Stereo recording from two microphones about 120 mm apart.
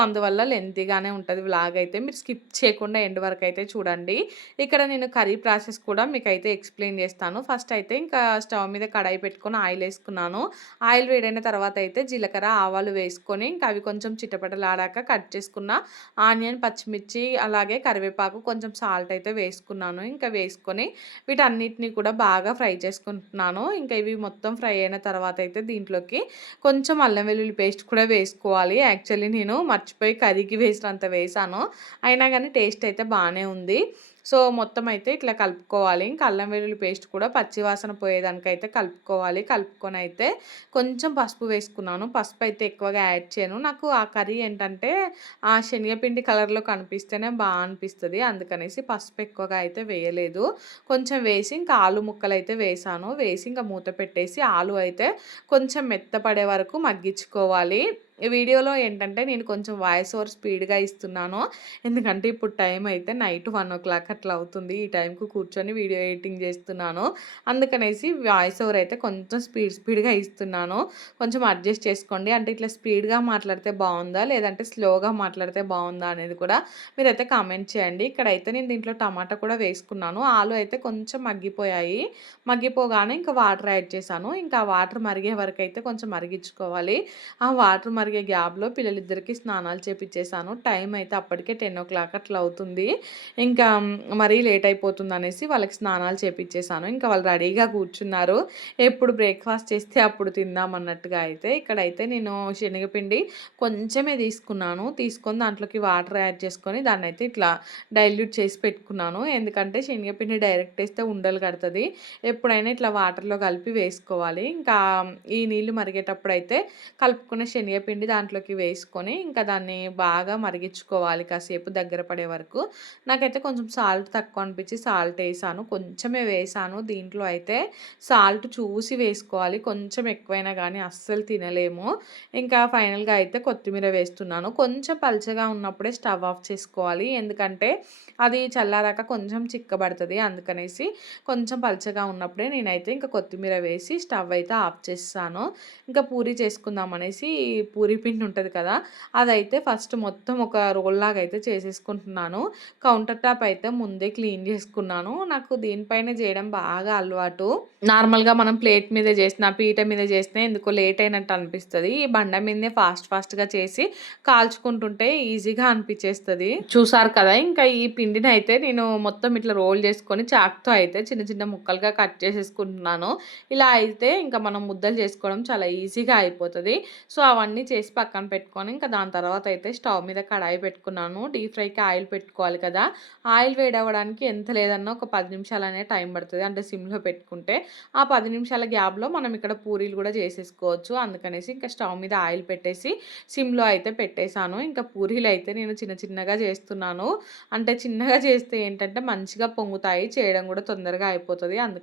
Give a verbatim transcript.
అందువల్ల లెంతీగానే ఉంటుంది వ్లాగ్ అయితే. మీరు స్కిప్ చేయకుండా ఎండ్ వరకు అయితే చూడండి. ఇక్కడ నేను కర్రీ ప్రాసెస్ కూడా మీకు అయితే ఎక్స్ప్లెయిన్ చేస్తాను. ఫస్ట్ అయితే ఇంకా స్టవ్ మీద కడాయి పెట్టుకొని ఆయిల్ వేసుకున్నాను. ఆయిల్ వేడైన తర్వాత అయితే జీలకర్ర ఆవాలు వేసుకొని ఇంకా అవి కొంచెం చిటపటలాడాక కట్ చేసుకున్న ఆనియన్, పచ్చిమిర్చి, అలాగే కరివేపాకు, కొంచెం సాల్ట్ అయితే వేసుకున్నాను. ఇంకా వేసుకొని వీటన్నిటిని కూడా బాగా ఫ్రై చేసుకుంటున్నాను. ఇంకా ఇవి మొత్తం ఫ్రై అయిన తర్వాత అయితే దీంట్లోకి కొంచెం అల్లం వెల్లుల్లి పేస్ట్ కూడా వేసుకోవాలి. యాక్చువల్లీ నేను మర్చిపోయి కర్రీకి వేసినంత వేసాను, అయినా కానీ టేస్ట్ అయితే బాగానే ఉంది. సో మొత్తం అయితే ఇట్లా కలుపుకోవాలి. ఇంకా అల్లం వెల్లుల్లి పేస్ట్ కూడా పచ్చివాసన పోయేదానికైతే కలుపుకోవాలి. కలుపుకొని అయితే కొంచెం పసుపు వేసుకున్నాను. పసుపు అయితే ఎక్కువగా యాడ్ చేయను, నాకు ఆ కర్రీ ఏంటంటే ఆ శనగపిండి కలర్లో కనిపిస్తేనే బాగా అనిపిస్తుంది, అందుకనేసి పసుపు ఎక్కువగా అయితే వేయలేదు. కొంచెం వేసి ఇంకా ఆలు ముక్కలు అయితే వేసాను. వేసి ఇంకా మూత పెట్టేసి ఆలు అయితే కొంచెం మెత్తపడే వరకు మగ్గించుకోవాలి. ఈ వీడియోలో ఏంటంటే నేను కొంచెం వాయిస్ ఓవర్ స్పీడ్గా ఇస్తున్నాను, ఎందుకంటే ఇప్పుడు టైం అయితే నైట్ వన్ ఓ క్లాక్ అట్లా అవుతుంది. ఈ టైంకు కూర్చొని వీడియో ఎడిటింగ్ చేస్తున్నాను, అందుకనేసి వాయిస్ ఓవర్ అయితే కొంచెం స్పీడ్ స్పీడ్గా ఇస్తున్నాను. కొంచెం అడ్జస్ట్ చేసుకోండి. అంటే ఇట్లా స్పీడ్గా మాట్లాడితే బాగుందా లేదంటే స్లోగా మాట్లాడితే బాగుందా అనేది కూడా మీరైతే కామెంట్ చేయండి. ఇక్కడైతే నేను దీంట్లో టమాటా కూడా వేసుకున్నాను. ఆలు అయితే కొంచెం మగ్గిపోయాయి. మగ్గిపోగానే ఇంకా వాటర్ యాడ్ చేశాను. ఇంకా వాటర్ మరిగే వరకు అయితే కొంచెం మరిగించుకోవాలి. ఆ వాటర్ మరిగే గ్యాప్లో పిల్లలిద్దరికి స్నానాలు చేపించేసాను. టైం అయితే అప్పటికే టెన్ ఓ క్లాక్ అట్లా అవుతుంది, ఇంకా మరీ లేట్ అయిపోతుంది అనేసి వాళ్ళకి స్నానాలు చేపించేసాను. ఇంకా వాళ్ళు రెడీగా కూర్చున్నారు, ఎప్పుడు బ్రేక్ఫాస్ట్ చేస్తే అప్పుడు తిందాం అన్నట్టుగా. అయితే ఇక్కడైతే నేను శనగపిండి కొంచెమే తీసుకున్నాను. తీసుకొని దాంట్లోకి వాటర్ యాడ్ చేసుకొని దాన్ని అయితే ఇట్లా డైల్యూట్ చేసి పెట్టుకున్నాను. ఎందుకంటే శనగపిండి డైరెక్ట్ వేస్తే ఉండలు కడుతుంది, ఎప్పుడైనా ఇట్లా వాటర్లో కలిపి వేసుకోవాలి. ఇంకా ఈ నీళ్ళు మరిగేటప్పుడు అయితే కలుపుకున్న శనగపిండి దాంట్లోకి వేసుకొని ఇంకా దాన్ని బాగా మరిగించుకోవాలి కాసేపు దగ్గర పడే వరకు. నాకైతే కొంచెం సాల్ట్ తక్కువ అనిపించి సాల్ట్ వేసాను, కొంచెమే వేసాను. దీంట్లో అయితే సాల్ట్ చూసి వేసుకోవాలి, కొంచెం ఎక్కువైనా కానీ అస్సలు తినలేము. ఇంకా ఫైనల్గా అయితే కొత్తిమీర వేస్తున్నాను. కొంచెం పల్చగా ఉన్నప్పుడే స్టవ్ ఆఫ్ చేసుకోవాలి, ఎందుకంటే అది చల్లారాక కొంచెం చిక్కబడుతుంది, అందుకనేసి కొంచెం పల్చగా ఉన్నప్పుడే నేనైతే ఇంకా కొత్తిమీర వేసి స్టవ్ అయితే ఆఫ్ చేస్తాను. ఇంకా పూరి చేసుకుందాం అనేసి పూరి పిండి ఉంటుంది కదా, అదైతే ఫస్ట్ మొత్తం ఒక రోల్ లాగా అయితే చేసేసుకుంటున్నాను. కౌంటర్ టాప్ అయితే ముందే క్లీన్ చేసుకున్నాను. నాకు దీనిపైన చేయడం బాగా అలవాటు. నార్మల్గా మనం ప్లేట్ మీద చేసిన, పీట మీద చేసినా ఎందుకో లేట్ అయినట్టు అనిపిస్తుంది. ఈ బండ మీదే ఫాస్ట్ ఫాస్ట్గా చేసి కాల్చుకుంటుంటే ఈజీగా అనిపించేస్తుంది. చూసారు కదా, ఇంకా ఈ పిండిని అయితే నేను మొత్తం ఇట్లా రోల్ చేసుకొని చాక్తో అయితే చిన్న చిన్న ముక్కలుగా కట్ చేసేసుకుంటున్నాను. ఇలా అయితే ఇంకా మనం ముద్దలు చేసుకోవడం చాలా ఈజీగా అయిపోతుంది. సో అవన్నీ చేసి పక్కన పెట్టుకొని ఇంకా దాని తర్వాత అయితే స్టవ్ మీద కడాయి పెట్టుకున్నాను. డీప్ ఫ్రైకి ఆయిల్ పెట్టుకోవాలి కదా, ఆయిల్ వేడవడానికి ఎంత లేదన్నా ఒక పది నిమిషాలు అనే టైం పడుతుంది, అంటే సిమ్లో పెట్టుకుంటే. ఆ పది నిమిషాల గ్యాప్లో మనం ఇక్కడ పూరీలు కూడా చేసేసుకోవచ్చు, అందుకనేసి ఇంకా స్టవ్ మీద ఆయిల్ పెట్టేసి సిమ్లో అయితే పెట్టేశాను. ఇంకా పూరీలు అయితే నేను చిన్న చిన్నగా చేస్తున్నాను, అంటే చిన్నగా చేస్తే ఏంటంటే మంచిగా పొంగుతాయి, చేయడం కూడా తొందరగా అయిపోతుంది. అందుకని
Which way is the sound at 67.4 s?
35° right (ahead or behind).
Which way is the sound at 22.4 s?
30° right (ahead or behind).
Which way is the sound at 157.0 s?
30° right (ahead or behind).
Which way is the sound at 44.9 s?
35° right (ahead or behind).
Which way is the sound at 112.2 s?
35° right (ahead or behind).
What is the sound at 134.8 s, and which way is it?
A woman's voice, 35° right (ahead or behind).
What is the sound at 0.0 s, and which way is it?
A woman's voice, 30° right (ahead or behind).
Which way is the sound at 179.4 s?
35° right (ahead or behind).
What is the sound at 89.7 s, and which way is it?
Speech, 35° right (ahead or behind).